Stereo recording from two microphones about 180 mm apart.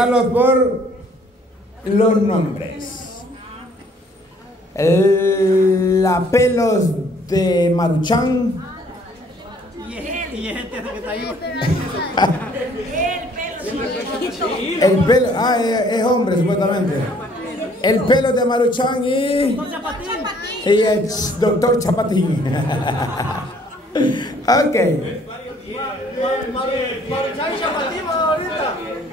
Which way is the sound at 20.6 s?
25° left (ahead or behind).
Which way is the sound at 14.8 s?
20° left (ahead or behind).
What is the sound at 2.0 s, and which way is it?
A man's voice, 30° left (ahead or behind).